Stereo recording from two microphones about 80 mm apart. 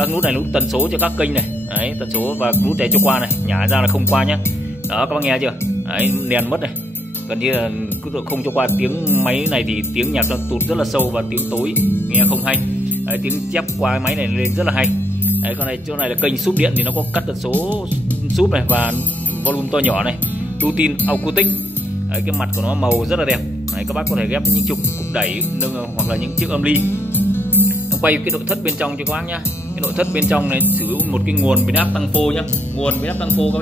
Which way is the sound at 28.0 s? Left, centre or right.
Centre.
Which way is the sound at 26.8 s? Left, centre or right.
Left.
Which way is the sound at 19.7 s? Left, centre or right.
Centre.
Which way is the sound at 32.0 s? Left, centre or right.
Centre.